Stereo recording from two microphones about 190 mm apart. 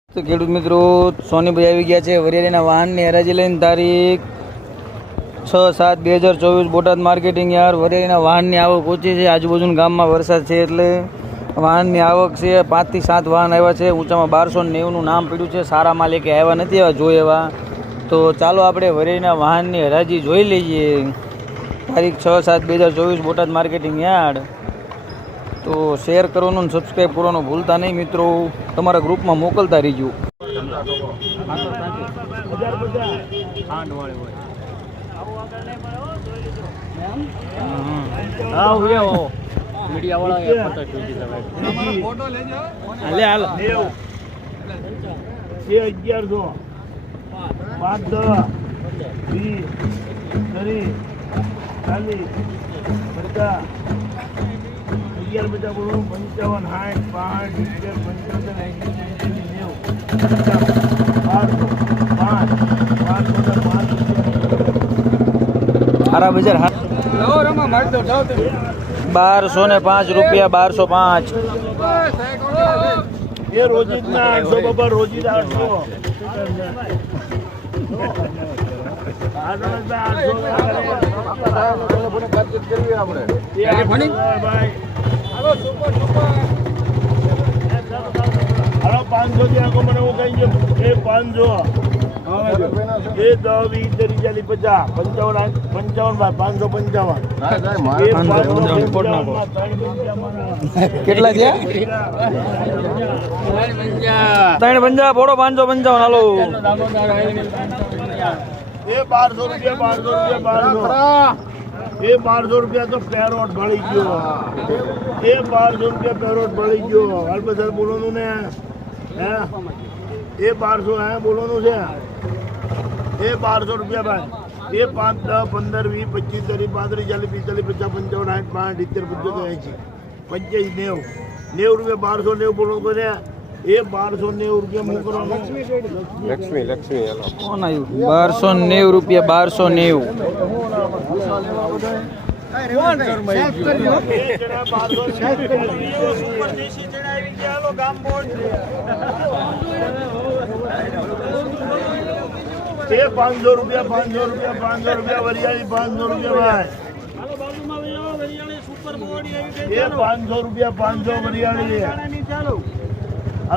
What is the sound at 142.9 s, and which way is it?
Speech, 55° right (ahead or behind).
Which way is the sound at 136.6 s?
15° left (ahead or behind).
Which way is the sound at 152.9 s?
20° right (ahead or behind).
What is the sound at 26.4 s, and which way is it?
Speech, 35° right (ahead or behind).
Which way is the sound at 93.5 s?
25° right (ahead or behind).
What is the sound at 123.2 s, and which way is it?
Speech, 20° right (ahead or behind).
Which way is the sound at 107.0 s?
65° right (ahead or behind).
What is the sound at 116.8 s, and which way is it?
Speech, 20° right (ahead or behind).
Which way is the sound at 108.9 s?
25° right (ahead or behind).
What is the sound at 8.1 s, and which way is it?
Speech, 10° right (ahead or behind).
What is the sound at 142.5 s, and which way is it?
Speech, 75° right (ahead or behind).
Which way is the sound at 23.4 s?
30° right (ahead or behind).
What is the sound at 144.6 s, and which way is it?
A man's voice, 25° right (ahead or behind).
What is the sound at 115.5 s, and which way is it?
Speech, 30° right (ahead or behind).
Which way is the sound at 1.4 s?
35° right (ahead or behind).